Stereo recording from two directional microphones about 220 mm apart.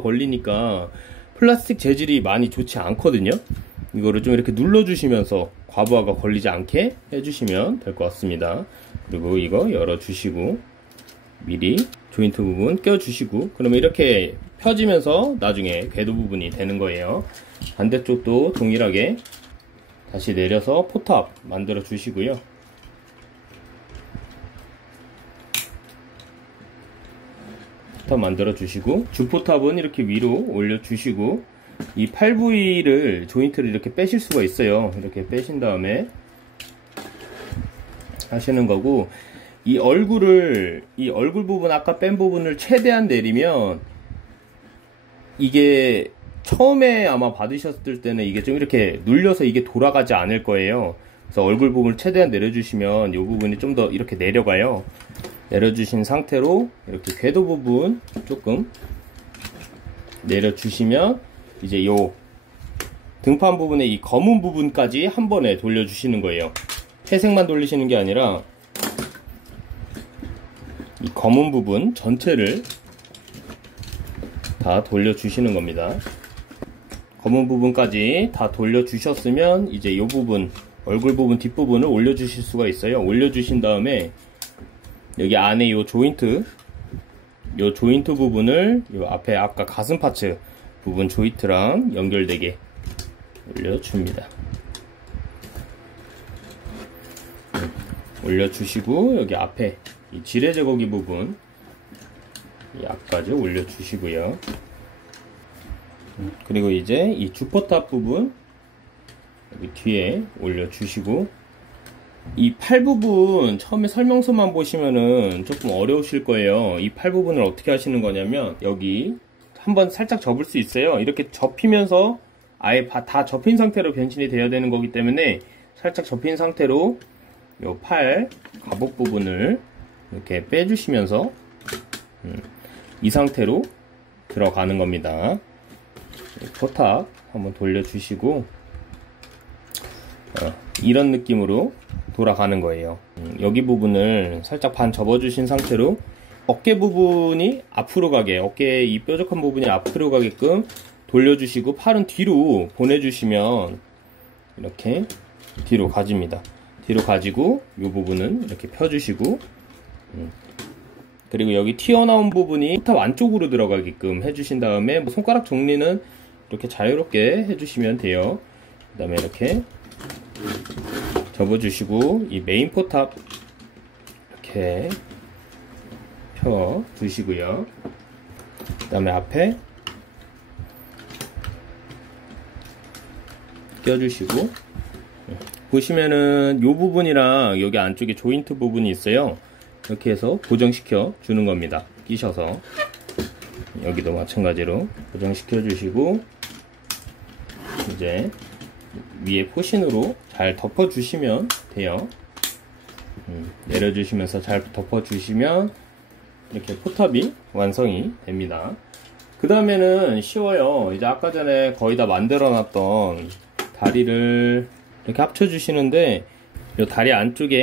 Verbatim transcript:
걸리니까 플라스틱 재질이 많이 좋지 않거든요. 이거를 좀 이렇게 눌러주시면서 과부하가 걸리지 않게 해주시면 될 것 같습니다. 그리고 이거 열어주시고 미리 조인트 부분 껴주시고, 그러면 이렇게 펴지면서 나중에 궤도 부분이 되는 거예요. 반대쪽도 동일하게 다시 내려서 포탑 만들어 주시고요. 포탑 만들어 주시고, 주포탑은 이렇게 위로 올려 주시고, 이 팔 부위를 조인트를 이렇게 빼실 수가 있어요. 이렇게 빼신 다음에 하시는 거고, 이 얼굴을 이 얼굴 부분 아까 뺀 부분을 최대한 내리면, 이게 처음에 아마 받으셨을 때는 이게 좀 이렇게 눌려서 이게 돌아가지 않을 거예요. 그래서 얼굴 부분을 최대한 내려주시면 이 부분이 좀 더 이렇게 내려가요. 내려주신 상태로 이렇게 궤도 부분 조금 내려주시면 이제 요 등판 부분에 이 검은 부분까지 한 번에 돌려주시는 거예요. 회색만 돌리시는 게 아니라 이 검은 부분 전체를 다 돌려주시는 겁니다. 검은 부분까지 다 돌려주셨으면 이제 이 부분, 얼굴 부분 뒷부분을 올려주실 수가 있어요. 올려주신 다음에 여기 안에 이 조인트, 이 조인트 부분을 이 앞에 아까 가슴 파츠 부분 조인트랑 연결되게 올려줍니다. 올려주시고, 여기 앞에 이 지뢰 제거기 부분 이 앞까지 올려주시고요. 그리고 이제 이 주포탑 부분 여기 뒤에 올려주시고, 이 팔 부분 처음에 설명서만 보시면은 조금 어려우실 거예요. 이 팔 부분을 어떻게 하시는 거냐면, 여기 한번 살짝 접을 수 있어요. 이렇게 접히면서 아예 다 접힌 상태로 변신이 되어야 되는 거기 때문에 살짝 접힌 상태로 이 팔 갑옷 부분을 이렇게 빼주시면서 음, 이 상태로 들어가는 겁니다. 포탑 한번 돌려주시고, 어, 이런 느낌으로 돌아가는 거예요. 음, 여기 부분을 살짝 반 접어주신 상태로 어깨 부분이 앞으로 가게, 어깨 이 뾰족한 부분이 앞으로 가게끔 돌려주시고, 팔은 뒤로 보내주시면 이렇게 뒤로 가집니다. 뒤로 가지고 이 부분은 이렇게 펴주시고, 음, 그리고 여기 튀어나온 부분이 포탑 안쪽으로 들어가게끔 해주신 다음에 뭐 손가락 정리는 이렇게 자유롭게 해주시면 돼요. 그 다음에 이렇게 접어주시고, 이 메인 포탑 이렇게 펴주시고요. 그 다음에 앞에 껴주시고, 보시면은 이 부분이랑 여기 안쪽에 조인트 부분이 있어요. 이렇게 해서 고정시켜 주는 겁니다. 끼셔서 여기도 마찬가지로 고정시켜 주시고, 이제 위에 포신으로 잘 덮어 주시면 돼요. 음, 내려주시면서 잘 덮어 주시면 이렇게 포탑이 완성이 됩니다. 그 다음에는 쉬워요. 이제 아까 전에 거의 다 만들어 놨던 다리를 이렇게 합쳐 주시는데, 이 다리 안쪽에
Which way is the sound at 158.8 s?
40° right (ahead or behind).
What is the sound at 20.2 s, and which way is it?
Speech, 40° right (ahead or behind).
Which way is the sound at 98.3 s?
40° right (ahead or behind).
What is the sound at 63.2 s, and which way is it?
Speech, 35° right (ahead or behind).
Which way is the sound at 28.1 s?
35° right (ahead or behind).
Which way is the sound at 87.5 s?
45° right (ahead or behind).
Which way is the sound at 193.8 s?
45° right (ahead or behind).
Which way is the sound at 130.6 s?
50° right (ahead or behind).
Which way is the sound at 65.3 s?
35° right (ahead or behind).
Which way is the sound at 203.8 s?
40° right (ahead or behind).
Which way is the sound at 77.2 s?
40° right (ahead or behind).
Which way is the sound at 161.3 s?
30° right (ahead or behind).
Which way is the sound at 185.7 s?
45° right (ahead or behind).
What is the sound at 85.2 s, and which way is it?
Speech, 45° right (ahead or behind).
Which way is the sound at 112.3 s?
50° right (ahead or behind).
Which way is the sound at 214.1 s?
50° right (ahead or behind).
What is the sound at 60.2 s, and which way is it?
Speech, 40° right (ahead or behind).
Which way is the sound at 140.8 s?
40° right (ahead or behind).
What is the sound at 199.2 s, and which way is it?
Speech, 45° right (ahead or behind).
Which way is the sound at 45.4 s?
45° right (ahead or behind).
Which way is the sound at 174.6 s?
40° right (ahead or behind).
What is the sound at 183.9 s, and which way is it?
Speech, 45° right (ahead or behind).